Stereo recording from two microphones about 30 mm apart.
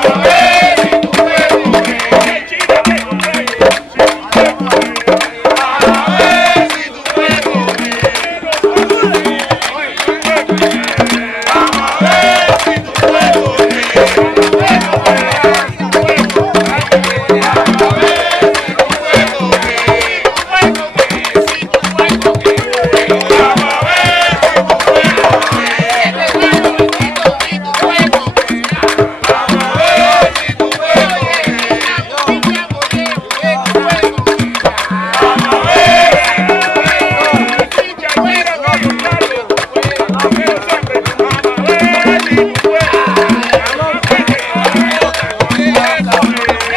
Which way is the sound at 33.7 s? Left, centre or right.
Left.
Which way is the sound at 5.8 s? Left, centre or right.
Centre.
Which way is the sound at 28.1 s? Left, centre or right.
Left.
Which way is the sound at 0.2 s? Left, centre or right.
Centre.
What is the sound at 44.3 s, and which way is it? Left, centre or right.
Music, left.